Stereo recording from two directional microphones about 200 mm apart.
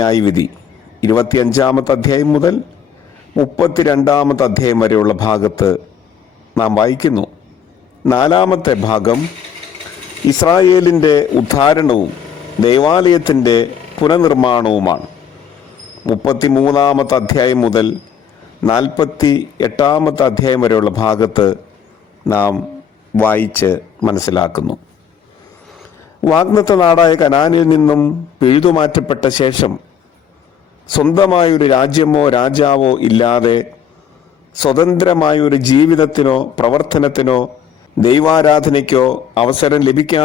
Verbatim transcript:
ന്യായവിധി ഇരുപത്തിയഞ്ചാമത്തെ അധ്യായം മുതൽ മുപ്പത്തിരണ്ടാമത്തെ അധ്യായം വരെയുള്ള ഭാഗത്ത് നാം വായിക്കുന്നു. നാലാമത്തെ ഭാഗം ഇസ്രായേലിൻ്റെ ഉദ്ധാരണവും ദൈവാലയത്തിൻ്റെ പുനർനിർമ്മാണവുമാണ്. മുപ്പത്തി മൂന്നാമത്തെ അധ്യായം മുതൽ നാൽപ്പത്തി എട്ടാമത്തെ അധ്യായം വരെയുള്ള ഭാഗത്ത് നാം വായിച്ച് മനസ്സിലാക്കുന്നു. വാഗ്ദത്ത നാടായ കനാനിൽ നിന്നും പിഴുതുമാറ്റപ്പെട്ട ശേഷം സ്വന്തമായൊരു രാജ്യമോ രാജാവോ ഇല്ലാതെ സ്വതന്ത്രമായൊരു ജീവിതത്തിനോ പ്രവർത്തനത്തിനോ ദൈവാരാധനയ്ക്കോ അവസരം ലഭിക്കാതെ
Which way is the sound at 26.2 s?
20° left (ahead or behind).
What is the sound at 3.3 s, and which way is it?
A man's voice, 20° left (ahead or behind).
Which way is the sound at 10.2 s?
20° left (ahead or behind).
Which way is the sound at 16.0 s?
20° left (ahead or behind).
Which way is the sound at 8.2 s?
25° left (ahead or behind).